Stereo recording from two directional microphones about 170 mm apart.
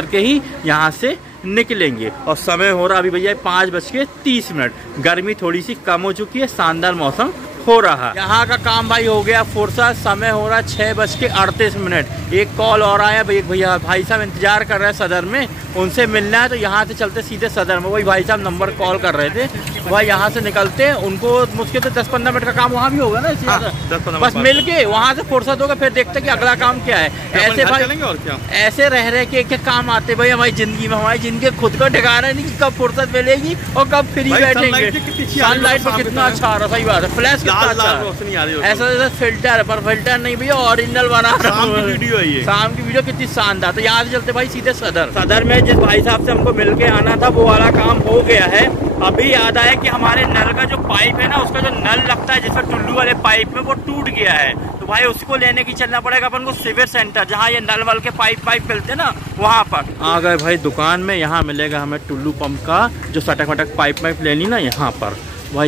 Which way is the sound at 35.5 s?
Centre (ahead or behind).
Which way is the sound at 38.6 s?
Centre (ahead or behind).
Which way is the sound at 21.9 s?
Centre (ahead or behind).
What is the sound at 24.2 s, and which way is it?
Speech, centre (ahead or behind).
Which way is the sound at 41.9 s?
20° left (ahead or behind).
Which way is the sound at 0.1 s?
5° left (ahead or behind).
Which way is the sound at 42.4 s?
Centre (ahead or behind).